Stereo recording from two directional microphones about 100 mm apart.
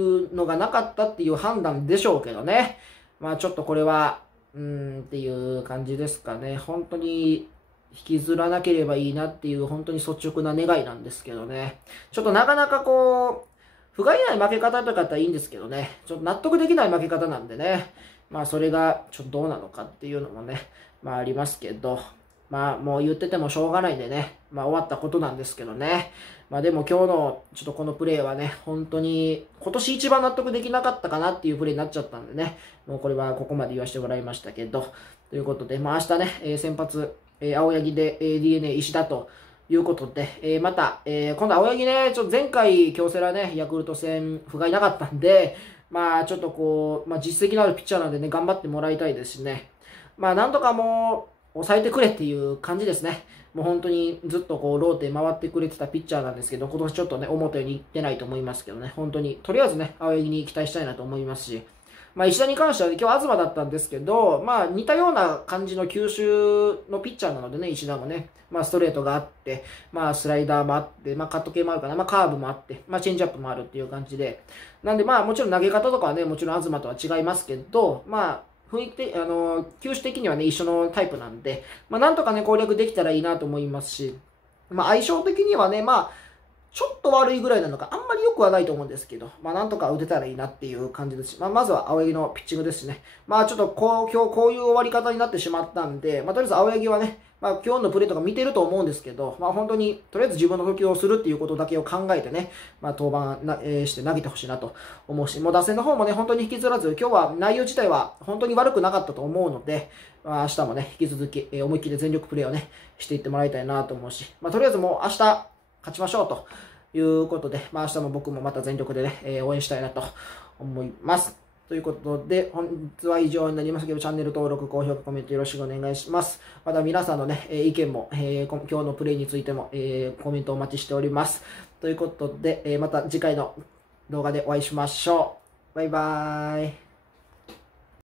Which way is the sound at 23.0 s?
15° left (ahead or behind).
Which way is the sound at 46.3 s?
20° left (ahead or behind).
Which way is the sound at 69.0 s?
15° left (ahead or behind).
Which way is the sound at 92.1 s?
20° left (ahead or behind).